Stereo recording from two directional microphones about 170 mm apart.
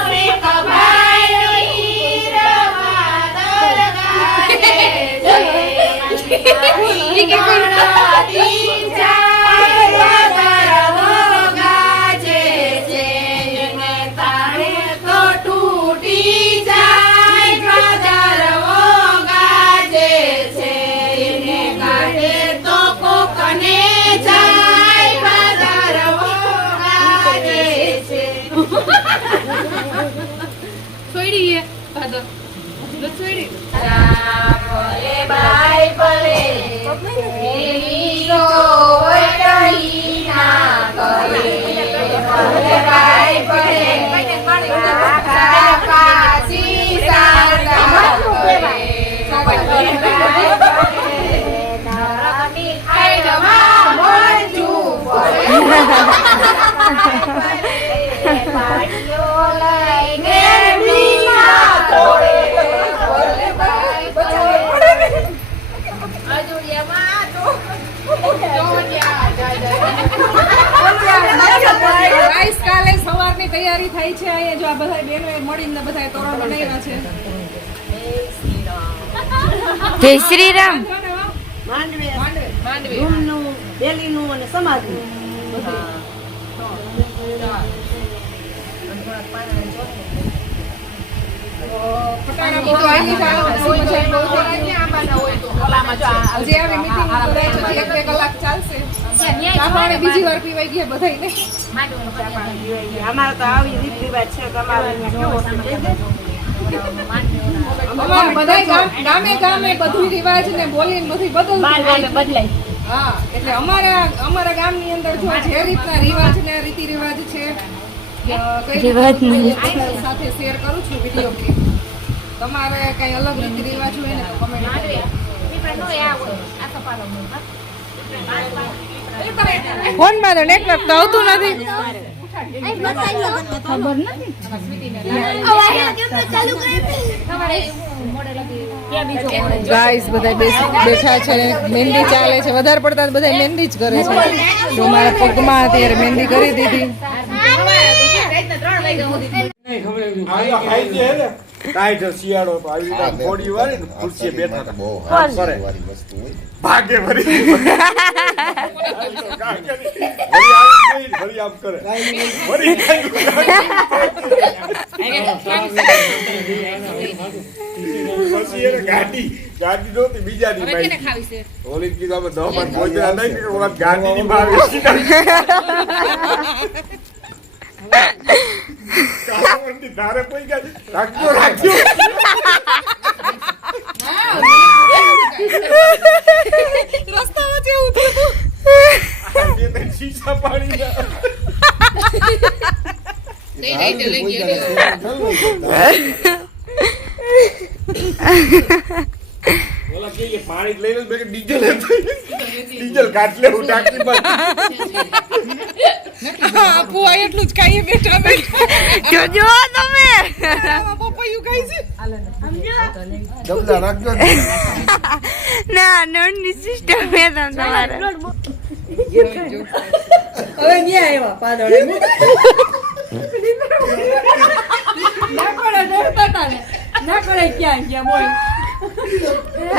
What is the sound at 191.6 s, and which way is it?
Snicker, 15° right (ahead or behind).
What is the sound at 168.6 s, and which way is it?
A man's voice, 55° right (ahead or behind).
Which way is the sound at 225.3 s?
25° right (ahead or behind).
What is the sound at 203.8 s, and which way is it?
Speech, 25° right (ahead or behind).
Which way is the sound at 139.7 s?
15° left (ahead or behind).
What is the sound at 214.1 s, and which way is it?
Speech, 15° left (ahead or behind).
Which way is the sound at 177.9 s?
20° right (ahead or behind).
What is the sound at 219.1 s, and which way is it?
Speech, 75° right (ahead or behind).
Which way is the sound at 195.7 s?
30° right (ahead or behind).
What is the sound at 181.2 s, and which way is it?
Snicker, 35° right (ahead or behind).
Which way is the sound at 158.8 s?
30° right (ahead or behind).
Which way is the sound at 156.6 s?
15° right (ahead or behind).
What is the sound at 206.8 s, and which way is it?
Speech, 65° right (ahead or behind).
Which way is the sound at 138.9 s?
5° right (ahead or behind).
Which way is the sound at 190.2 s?
25° right (ahead or behind).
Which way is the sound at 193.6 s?
55° right (ahead or behind).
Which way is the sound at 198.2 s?
20° right (ahead or behind).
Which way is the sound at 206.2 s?
70° right (ahead or behind).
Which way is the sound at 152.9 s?
60° right (ahead or behind).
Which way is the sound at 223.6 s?
75° right (ahead or behind).